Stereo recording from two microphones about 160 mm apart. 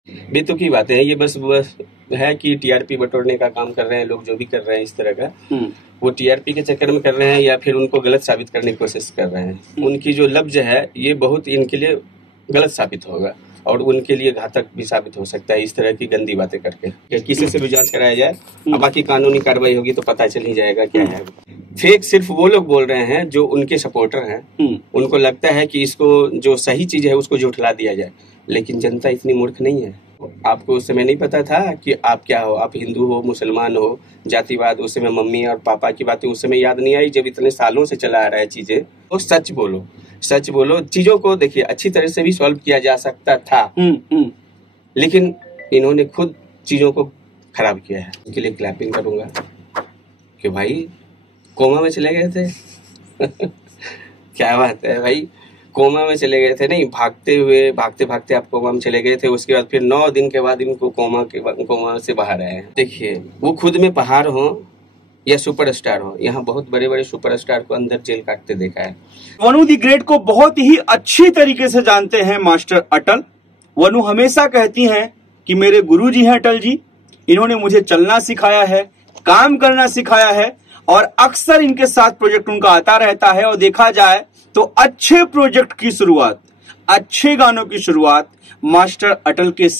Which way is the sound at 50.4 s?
Centre (ahead or behind).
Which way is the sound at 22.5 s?
5° left (ahead or behind).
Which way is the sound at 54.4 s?
5° left (ahead or behind).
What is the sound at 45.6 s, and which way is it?
Speech, 10° left (ahead or behind).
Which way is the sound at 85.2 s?
15° left (ahead or behind).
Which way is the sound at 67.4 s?
5° left (ahead or behind).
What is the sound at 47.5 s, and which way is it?
Speech, 5° left (ahead or behind).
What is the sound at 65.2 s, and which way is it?
Speech, 5° left (ahead or behind).